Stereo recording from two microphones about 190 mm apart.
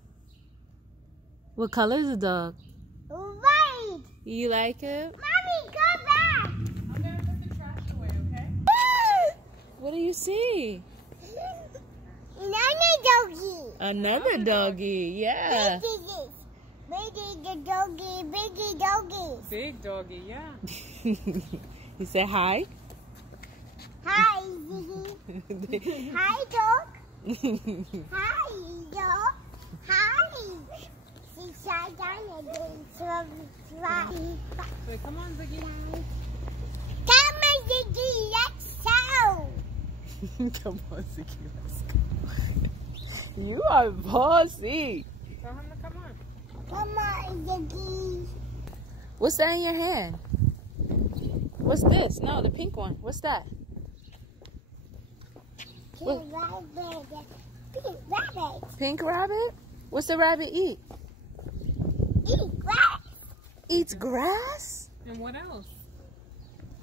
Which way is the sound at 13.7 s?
40° right (ahead or behind).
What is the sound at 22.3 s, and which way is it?
Speech, 35° right (ahead or behind).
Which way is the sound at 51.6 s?
20° right (ahead or behind).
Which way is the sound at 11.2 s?
10° right (ahead or behind).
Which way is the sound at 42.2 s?
20° right (ahead or behind).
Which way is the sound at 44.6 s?
30° right (ahead or behind).